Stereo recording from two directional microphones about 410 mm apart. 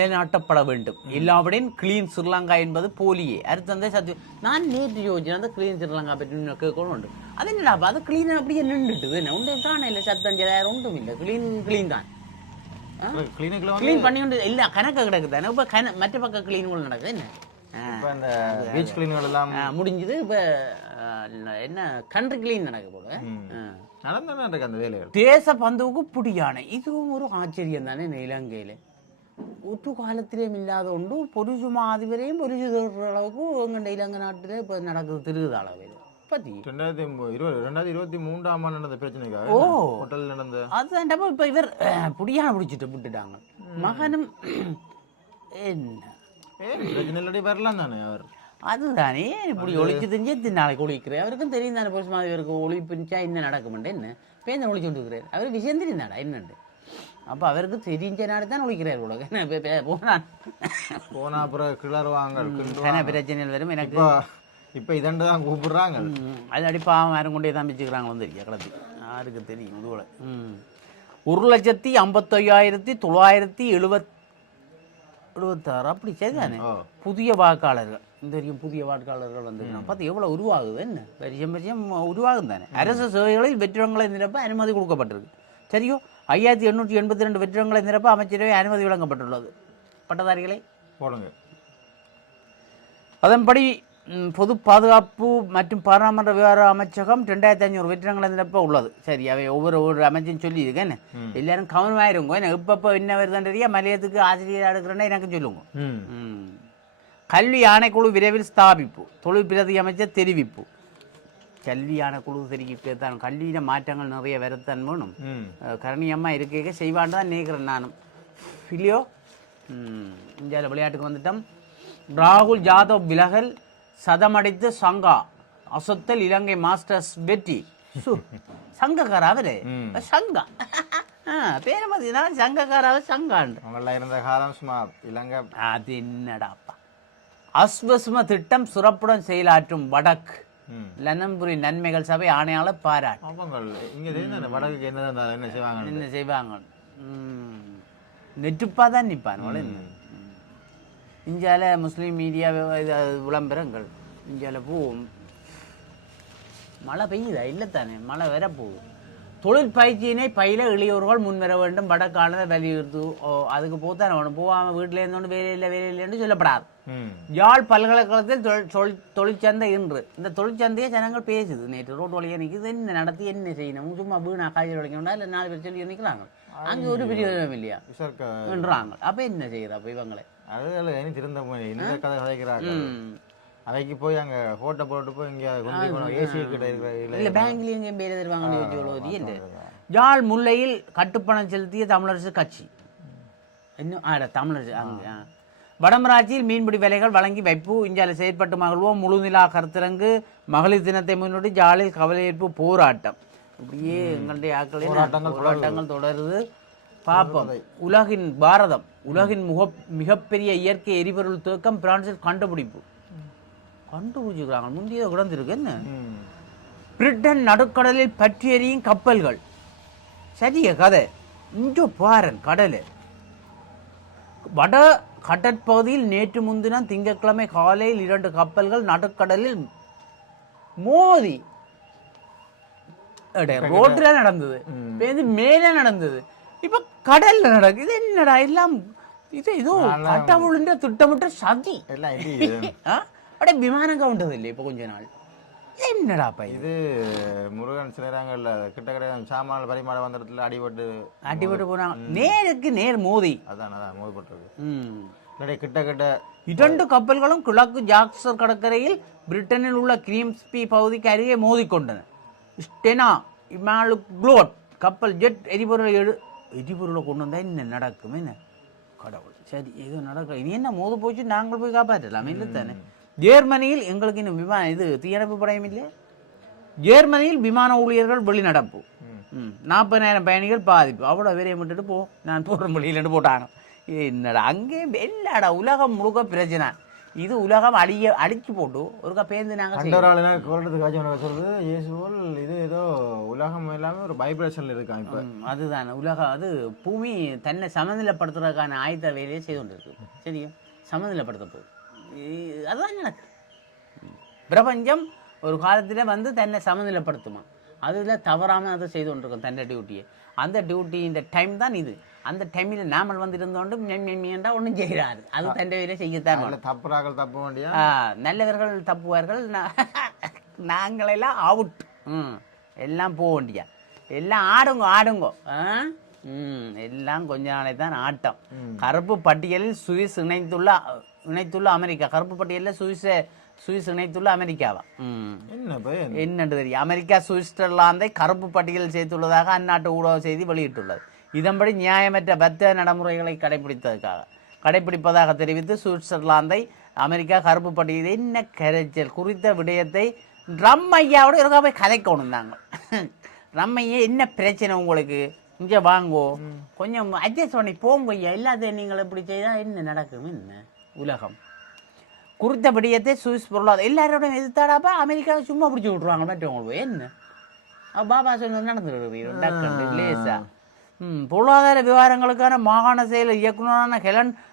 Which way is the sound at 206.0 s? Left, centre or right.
Right.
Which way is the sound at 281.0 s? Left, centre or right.
Right.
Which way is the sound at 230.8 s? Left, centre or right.
Centre.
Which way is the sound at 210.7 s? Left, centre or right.
Right.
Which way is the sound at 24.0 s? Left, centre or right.
Left.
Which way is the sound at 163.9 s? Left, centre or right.
Right.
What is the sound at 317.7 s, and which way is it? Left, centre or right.
A man's voice, right.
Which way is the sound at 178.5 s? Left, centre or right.
Right.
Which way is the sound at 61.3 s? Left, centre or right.
Left.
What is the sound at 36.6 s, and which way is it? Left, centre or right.
A man's voice, left.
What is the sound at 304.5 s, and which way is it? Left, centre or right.
A man's voice, right.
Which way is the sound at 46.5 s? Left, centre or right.
Left.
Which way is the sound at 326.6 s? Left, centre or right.
Right.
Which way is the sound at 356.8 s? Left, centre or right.
Right.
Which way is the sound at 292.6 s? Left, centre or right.
Left.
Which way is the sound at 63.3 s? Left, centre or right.
Right.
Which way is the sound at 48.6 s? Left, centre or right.
Right.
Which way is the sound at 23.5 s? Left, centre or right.
Right.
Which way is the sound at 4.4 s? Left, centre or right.
Right.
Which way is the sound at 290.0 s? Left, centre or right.
Left.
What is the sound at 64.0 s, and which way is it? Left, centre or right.
A man's voice, left.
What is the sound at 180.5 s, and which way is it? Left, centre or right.
A man's voice, left.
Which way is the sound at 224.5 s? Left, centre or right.
Right.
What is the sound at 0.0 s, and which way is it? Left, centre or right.
A man's voice, right.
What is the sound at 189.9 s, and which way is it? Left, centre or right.
A man's voice, right.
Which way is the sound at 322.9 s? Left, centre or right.
Right.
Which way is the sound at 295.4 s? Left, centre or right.
Right.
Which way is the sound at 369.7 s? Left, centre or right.
Left.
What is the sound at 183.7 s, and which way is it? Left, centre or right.
A man's voice, left.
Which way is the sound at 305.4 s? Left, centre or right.
Right.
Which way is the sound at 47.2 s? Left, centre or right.
Left.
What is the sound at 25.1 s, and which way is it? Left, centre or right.
A woman's voice, right.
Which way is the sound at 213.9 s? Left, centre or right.
Right.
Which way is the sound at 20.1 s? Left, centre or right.
Right.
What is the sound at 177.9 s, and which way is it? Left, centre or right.
A man's voice, left.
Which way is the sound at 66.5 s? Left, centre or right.
Right.